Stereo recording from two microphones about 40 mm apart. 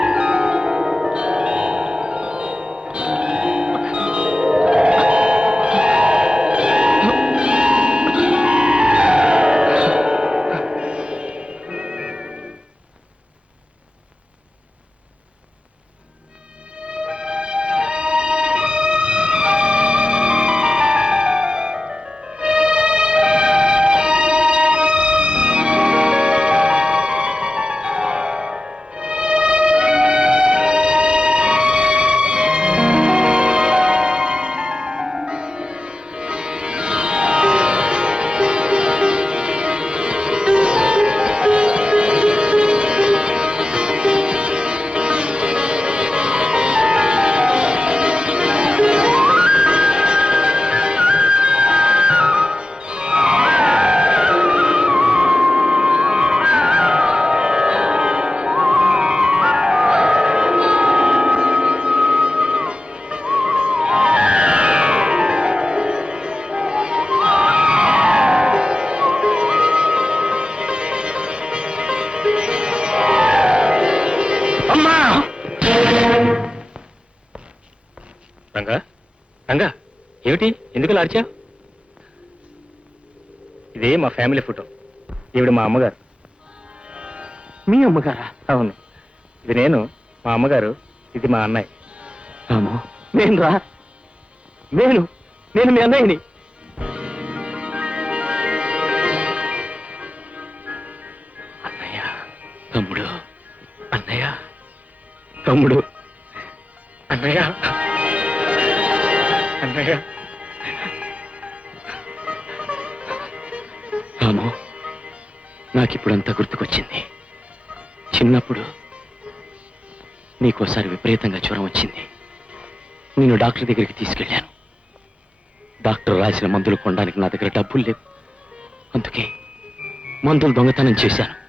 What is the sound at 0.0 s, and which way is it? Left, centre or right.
Music, right.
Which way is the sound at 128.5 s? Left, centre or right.
Right.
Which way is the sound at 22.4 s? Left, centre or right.
Right.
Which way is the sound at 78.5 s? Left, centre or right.
Right.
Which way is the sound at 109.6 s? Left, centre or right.
Right.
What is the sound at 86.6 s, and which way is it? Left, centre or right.
Music, right.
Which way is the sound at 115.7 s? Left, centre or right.
Right.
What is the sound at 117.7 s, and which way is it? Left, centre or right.
Music, right.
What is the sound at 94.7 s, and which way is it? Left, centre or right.
Speech, right.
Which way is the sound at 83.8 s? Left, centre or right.
Right.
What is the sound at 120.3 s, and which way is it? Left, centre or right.
Speech, right.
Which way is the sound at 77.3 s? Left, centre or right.
Right.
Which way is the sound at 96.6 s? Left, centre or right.
Right.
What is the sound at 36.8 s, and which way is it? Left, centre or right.
Music, right.